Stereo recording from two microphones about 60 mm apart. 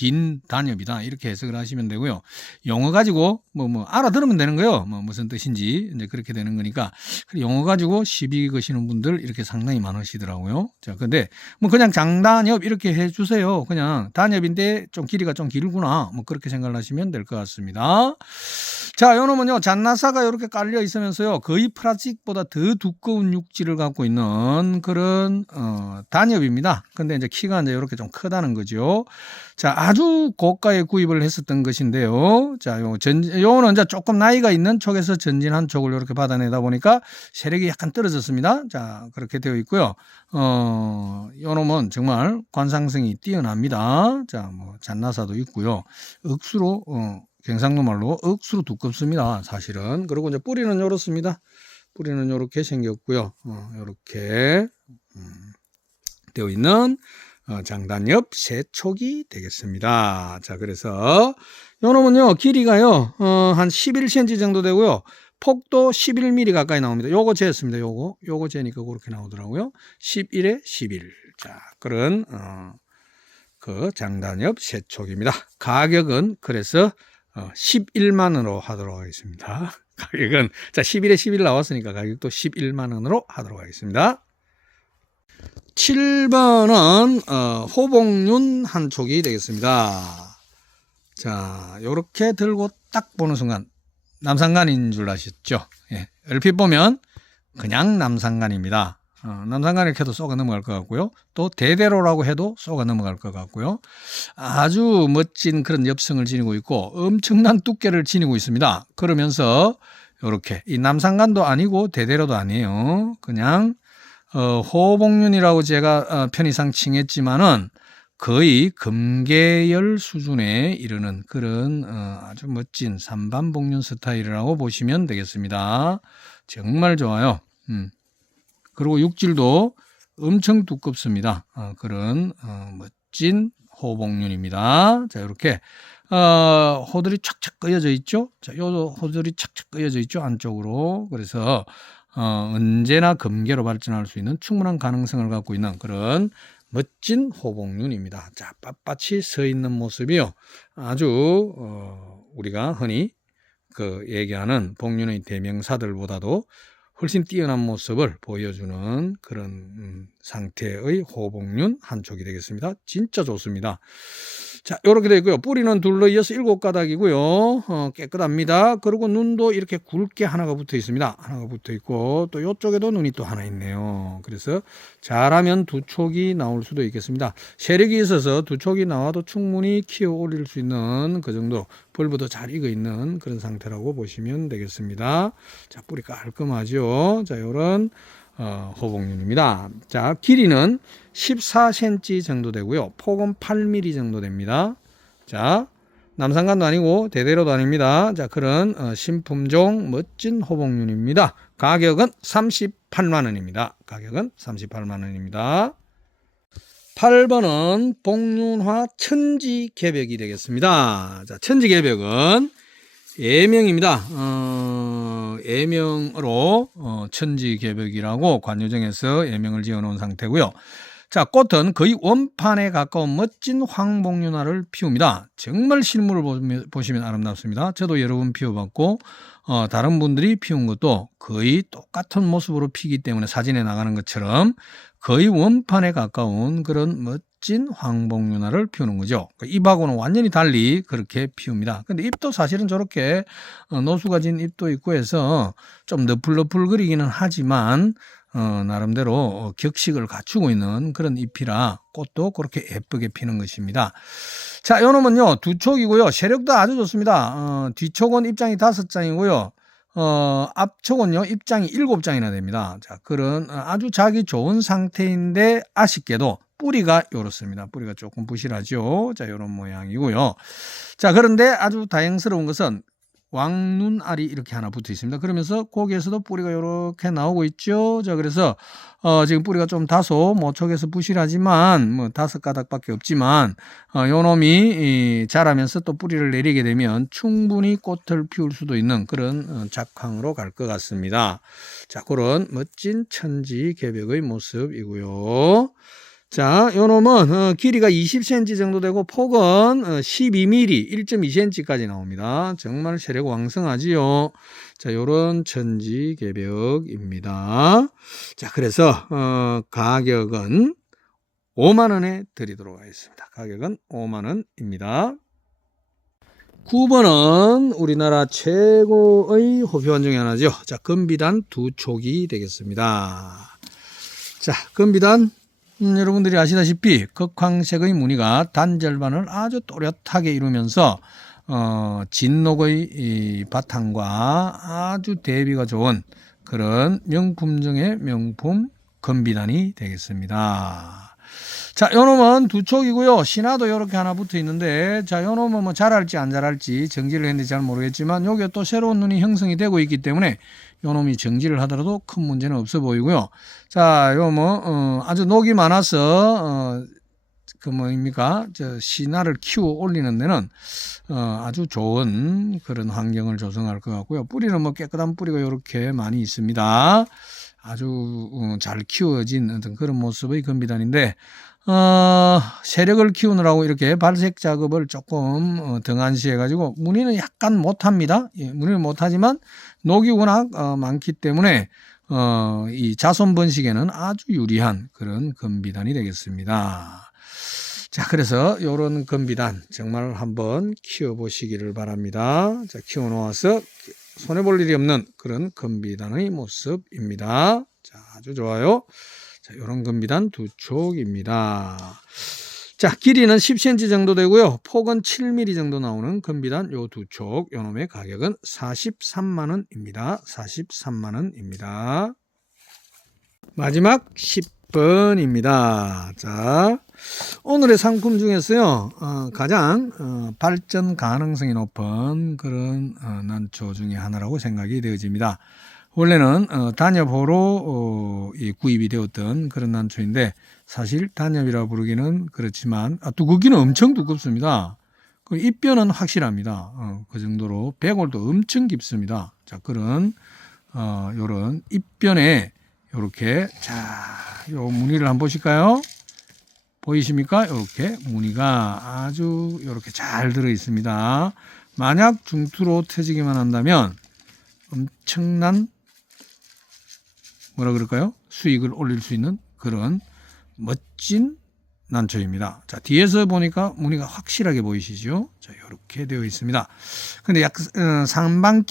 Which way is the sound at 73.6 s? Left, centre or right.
Right.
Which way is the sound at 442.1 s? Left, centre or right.
Right.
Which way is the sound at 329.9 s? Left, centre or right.
Right.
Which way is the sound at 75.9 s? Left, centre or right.
Right.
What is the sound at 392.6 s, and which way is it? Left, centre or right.
Speech, right.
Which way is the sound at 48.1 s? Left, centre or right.
Right.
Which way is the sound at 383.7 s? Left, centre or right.
Right.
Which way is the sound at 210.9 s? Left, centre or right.
Centre.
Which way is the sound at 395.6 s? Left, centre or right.
Right.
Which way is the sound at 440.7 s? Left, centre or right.
Right.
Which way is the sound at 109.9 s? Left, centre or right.
Right.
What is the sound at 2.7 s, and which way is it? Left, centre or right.
Speech, right.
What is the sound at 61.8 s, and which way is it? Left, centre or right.
Speech, left.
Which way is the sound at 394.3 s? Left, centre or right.
Right.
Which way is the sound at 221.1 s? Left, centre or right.
Right.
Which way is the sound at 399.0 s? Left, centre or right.
Right.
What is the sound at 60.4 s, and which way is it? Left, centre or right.
Speech, right.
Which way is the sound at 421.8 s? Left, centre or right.
Right.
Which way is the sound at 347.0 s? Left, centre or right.
Right.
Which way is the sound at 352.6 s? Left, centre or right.
Right.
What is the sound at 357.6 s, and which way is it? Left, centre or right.
Speech, right.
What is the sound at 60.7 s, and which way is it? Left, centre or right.
Speech, right.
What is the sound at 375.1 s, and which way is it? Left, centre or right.
Speech, right.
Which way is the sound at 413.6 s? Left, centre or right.
Centre.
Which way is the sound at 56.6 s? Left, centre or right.
Right.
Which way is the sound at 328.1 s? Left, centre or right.
Right.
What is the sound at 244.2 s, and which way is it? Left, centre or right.
Speech, right.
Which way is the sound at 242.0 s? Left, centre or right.
Right.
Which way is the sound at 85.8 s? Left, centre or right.
Right.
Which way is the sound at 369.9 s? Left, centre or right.
Right.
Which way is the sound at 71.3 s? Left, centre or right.
Right.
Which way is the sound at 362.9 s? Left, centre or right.
Right.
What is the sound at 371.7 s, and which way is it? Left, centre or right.
Speech, right.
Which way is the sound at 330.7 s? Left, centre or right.
Right.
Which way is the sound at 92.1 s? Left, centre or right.
Right.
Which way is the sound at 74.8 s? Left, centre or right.
Centre.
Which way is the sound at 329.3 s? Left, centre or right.
Right.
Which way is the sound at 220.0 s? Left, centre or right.
Right.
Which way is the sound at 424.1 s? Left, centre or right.
Right.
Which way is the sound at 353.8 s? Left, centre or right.
Right.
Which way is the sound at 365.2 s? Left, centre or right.
Right.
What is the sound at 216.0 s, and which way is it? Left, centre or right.
Speech, right.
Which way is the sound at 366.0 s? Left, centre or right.
Right.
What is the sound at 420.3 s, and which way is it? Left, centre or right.
Speech, right.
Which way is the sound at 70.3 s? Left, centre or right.
Right.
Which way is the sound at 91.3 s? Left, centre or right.
Right.